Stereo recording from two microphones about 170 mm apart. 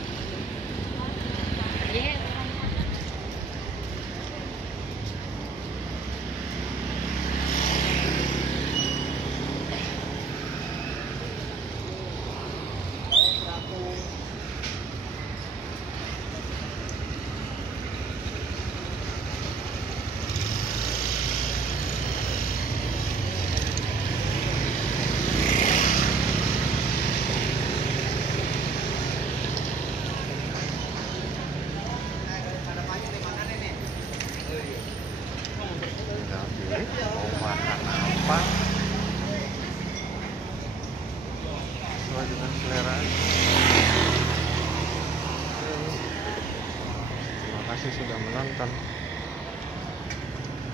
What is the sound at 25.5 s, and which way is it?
Vehicle, 45° left (ahead or behind).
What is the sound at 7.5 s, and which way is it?
Vehicle, 50° left (ahead or behind).